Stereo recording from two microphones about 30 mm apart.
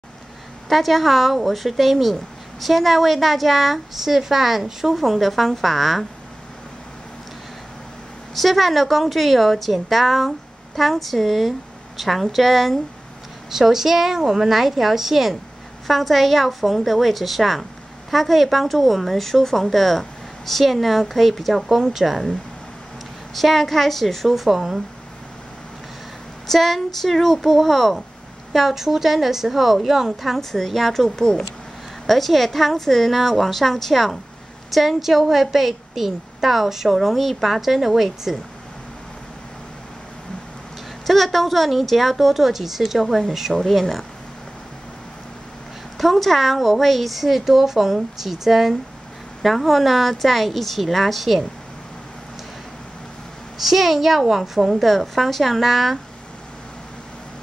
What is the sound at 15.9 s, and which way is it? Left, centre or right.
Speech, centre.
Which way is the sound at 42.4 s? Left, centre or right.
Centre.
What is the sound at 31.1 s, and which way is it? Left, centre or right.
Speech, centre.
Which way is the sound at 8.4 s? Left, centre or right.
Centre.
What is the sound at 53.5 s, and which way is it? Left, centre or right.
A woman's voice, centre.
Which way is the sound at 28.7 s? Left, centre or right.
Centre.